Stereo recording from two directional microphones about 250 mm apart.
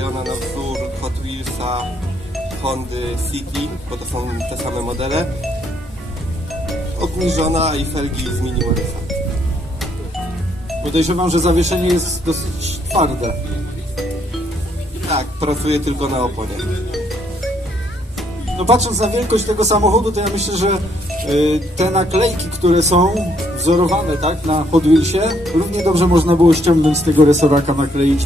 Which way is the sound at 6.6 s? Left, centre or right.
Centre.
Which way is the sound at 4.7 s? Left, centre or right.
Right.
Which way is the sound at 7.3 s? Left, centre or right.
Right.